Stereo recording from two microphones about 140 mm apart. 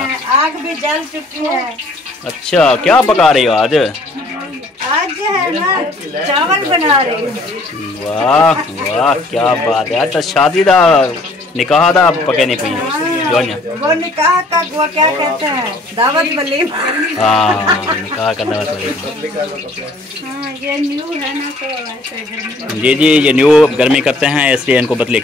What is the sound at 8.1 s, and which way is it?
Speech, 10° left (ahead or behind).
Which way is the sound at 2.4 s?
5° left (ahead or behind).